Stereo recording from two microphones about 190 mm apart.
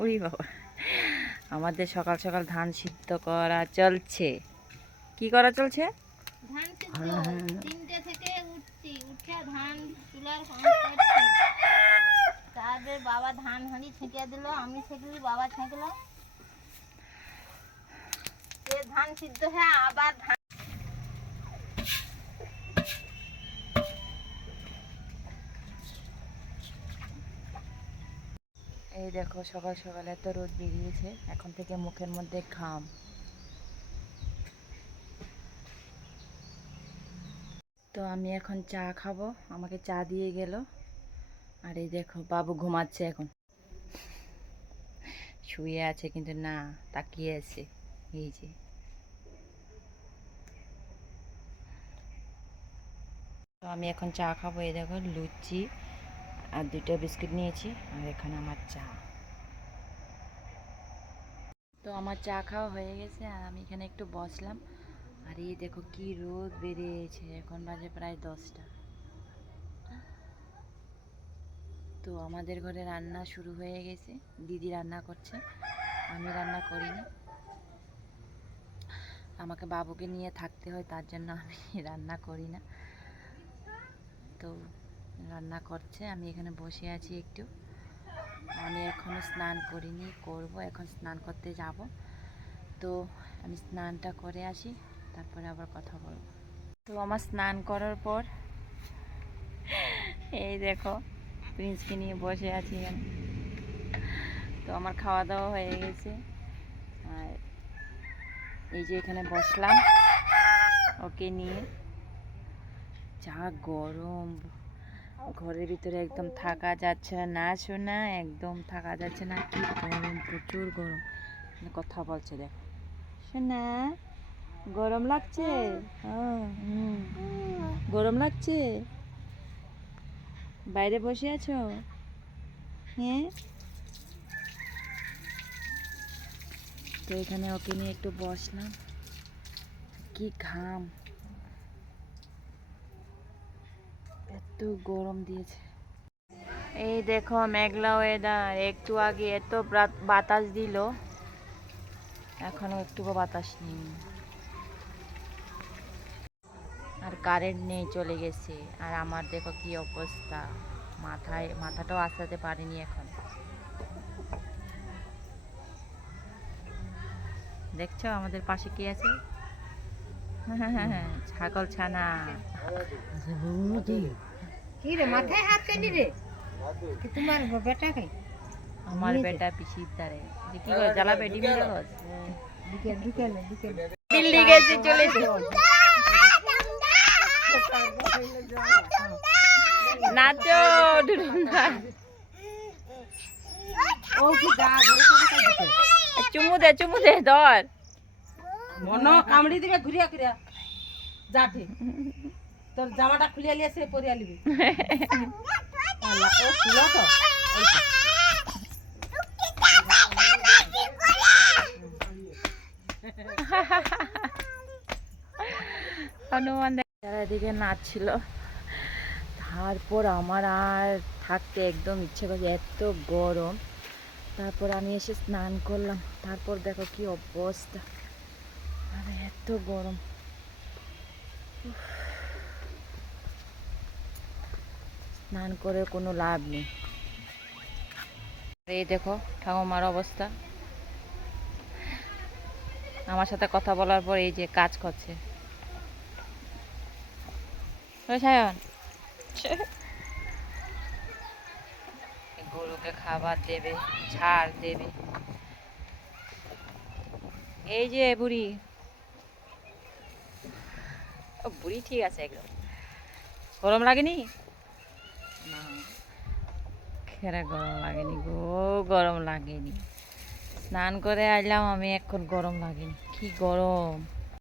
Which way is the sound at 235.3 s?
10° right (ahead or behind).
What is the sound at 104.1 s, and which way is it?
Speech, 10° right (ahead or behind).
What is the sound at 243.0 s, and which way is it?
Speech, 10° right (ahead or behind).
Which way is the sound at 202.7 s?
40° left (ahead or behind).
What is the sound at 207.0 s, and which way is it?
Baby cry, centre (ahead or behind).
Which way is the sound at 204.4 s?
5° right (ahead or behind).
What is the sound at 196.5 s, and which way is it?
Speech, 5° right (ahead or behind).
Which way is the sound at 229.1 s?
20° right (ahead or behind).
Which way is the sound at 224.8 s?
20° right (ahead or behind).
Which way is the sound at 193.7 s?
10° right (ahead or behind).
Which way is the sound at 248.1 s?
Centre (ahead or behind).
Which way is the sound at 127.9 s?
20° right (ahead or behind).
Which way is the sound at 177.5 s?
55° right (ahead or behind).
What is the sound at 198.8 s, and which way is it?
Speech, 55° left (ahead or behind).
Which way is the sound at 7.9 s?
40° right (ahead or behind).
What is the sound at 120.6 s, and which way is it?
Speech, 15° right (ahead or behind).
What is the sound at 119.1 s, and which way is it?
Speech, 45° right (ahead or behind).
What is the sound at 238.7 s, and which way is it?
Speech, 5° right (ahead or behind).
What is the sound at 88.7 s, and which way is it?
Speech, 5° right (ahead or behind).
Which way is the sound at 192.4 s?
Centre (ahead or behind).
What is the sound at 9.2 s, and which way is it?
Speech, 35° right (ahead or behind).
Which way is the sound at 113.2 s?
10° right (ahead or behind).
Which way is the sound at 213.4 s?
5° right (ahead or behind).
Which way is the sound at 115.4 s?
15° right (ahead or behind).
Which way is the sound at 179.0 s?
5° left (ahead or behind).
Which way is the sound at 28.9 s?
5° right (ahead or behind).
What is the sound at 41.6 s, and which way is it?
Speech, 15° right (ahead or behind).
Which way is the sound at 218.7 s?
15° right (ahead or behind).